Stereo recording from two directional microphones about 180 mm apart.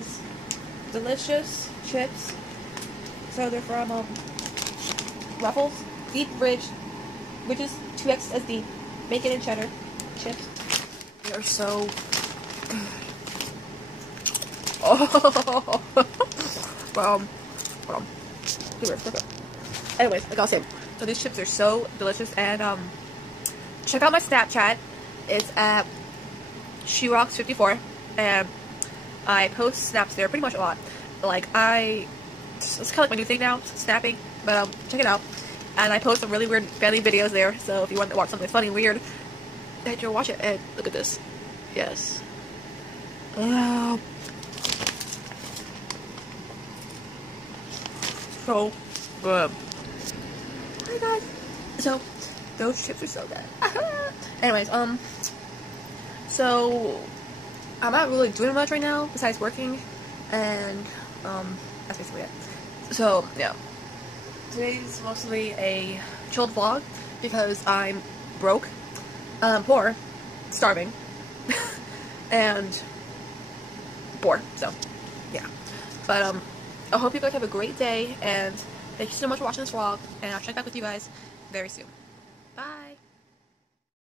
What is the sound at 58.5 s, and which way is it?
Speech, 10° left (ahead or behind).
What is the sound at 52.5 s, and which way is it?
Speech, 15° left (ahead or behind).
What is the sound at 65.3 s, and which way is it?
A woman's voice, 10° left (ahead or behind).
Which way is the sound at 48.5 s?
5° left (ahead or behind).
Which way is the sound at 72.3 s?
10° left (ahead or behind).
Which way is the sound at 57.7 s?
20° left (ahead or behind).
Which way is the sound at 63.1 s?
5° left (ahead or behind).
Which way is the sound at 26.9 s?
10° left (ahead or behind).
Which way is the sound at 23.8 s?
10° left (ahead or behind).